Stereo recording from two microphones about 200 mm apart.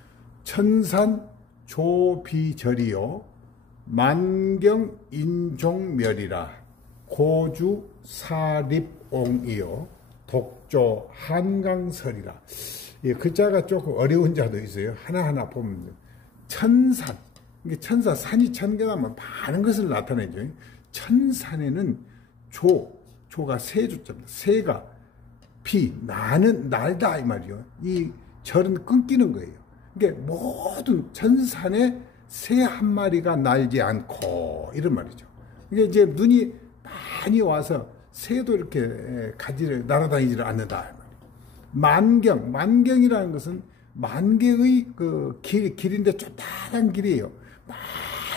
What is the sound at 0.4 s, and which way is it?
Speech, 60° left (ahead or behind).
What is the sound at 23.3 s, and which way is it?
Speech, 65° left (ahead or behind).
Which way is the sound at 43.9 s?
60° left (ahead or behind).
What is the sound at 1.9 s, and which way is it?
Mantra, 60° left (ahead or behind).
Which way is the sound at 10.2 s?
55° left (ahead or behind).